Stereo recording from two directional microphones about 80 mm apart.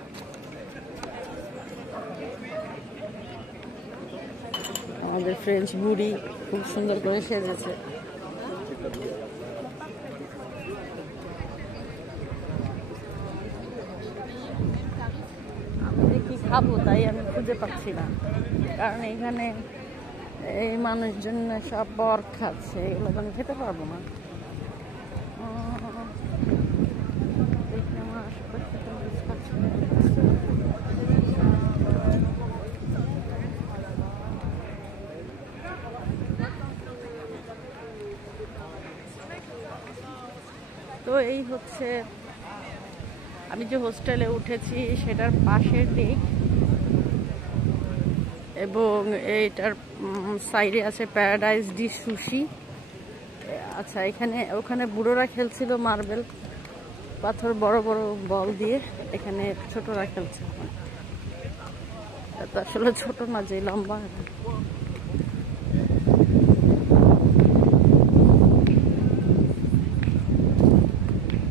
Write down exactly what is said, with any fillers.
আমাদের ফ্রেঞ্চ বুড়ি খুব সুন্দর করে সেজেছে। আমি কি খাবো তাই আমি খুঁজে পাচ্ছি না, কারণ এখানে এই মানুষজন সব বর খাচ্ছে, এগুলো তো আমি খেতে পারবো না। আমার আশেপাশে তো এই হচ্ছে আমি যে হোস্টেলে উঠেছি সেটার পাশের দিক, এবং এইটার সাইডে আছে প্যারাডাইস ডি সুশি। আচ্ছা, এখানে ওখানে বুড়োরা খেলছিল মার্বেল পাথর বড় বড় বল দিয়ে, এখানে ছোটরা খেলছে। এটা আসলে ছোট না, যে লম্বা।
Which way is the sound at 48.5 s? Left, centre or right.
Centre.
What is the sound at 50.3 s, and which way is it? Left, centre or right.
A woman's voice, centre.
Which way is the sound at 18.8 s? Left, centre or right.
Centre.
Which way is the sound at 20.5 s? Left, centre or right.
Left.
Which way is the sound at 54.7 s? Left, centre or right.
Left.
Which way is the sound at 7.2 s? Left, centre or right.
Left.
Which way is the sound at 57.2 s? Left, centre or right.
Left.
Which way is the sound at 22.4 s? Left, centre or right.
Left.